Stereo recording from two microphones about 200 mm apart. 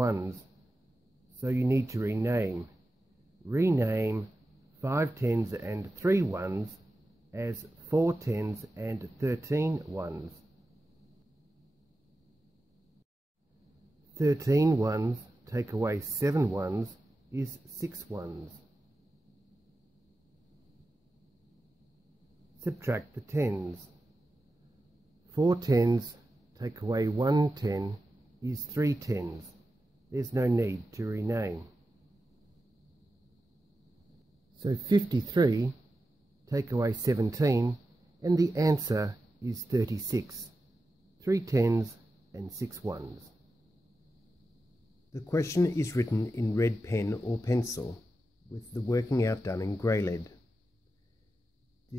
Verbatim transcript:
ones, so you need to rename. Rename five tens and three ones as four tens and thirteen ones. thirteen ones take away seven ones is six ones. Subtract the tens. four tens take away one ten is three tens. There's no need to rename. So fifty-three take away seventeen and the answer is thirty-six. Three tens and six ones. The question is written in red pen or pencil with the working out done in grey lead.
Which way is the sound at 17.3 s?
15° right (ahead or behind).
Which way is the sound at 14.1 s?
15° right (ahead or behind).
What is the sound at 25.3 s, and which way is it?
Speech, 20° right (ahead or behind).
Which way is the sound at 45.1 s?
15° left (ahead or behind).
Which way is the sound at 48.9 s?
15° left (ahead or behind).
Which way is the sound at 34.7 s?
20° right (ahead or behind).